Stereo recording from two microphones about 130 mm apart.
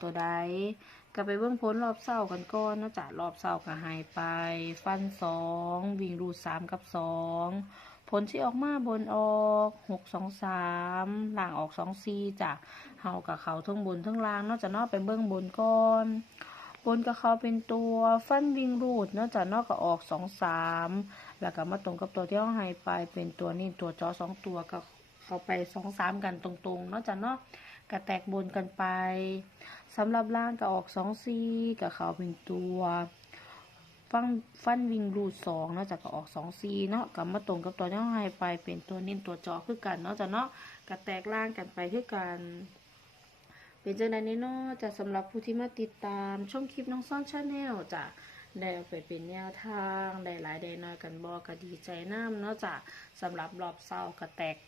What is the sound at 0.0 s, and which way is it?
Speech, 25° right (ahead or behind).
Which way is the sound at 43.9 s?
10° right (ahead or behind).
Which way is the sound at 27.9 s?
Centre (ahead or behind).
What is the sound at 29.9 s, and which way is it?
Speech, 20° left (ahead or behind).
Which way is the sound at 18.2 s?
20° left (ahead or behind).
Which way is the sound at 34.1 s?
20° left (ahead or behind).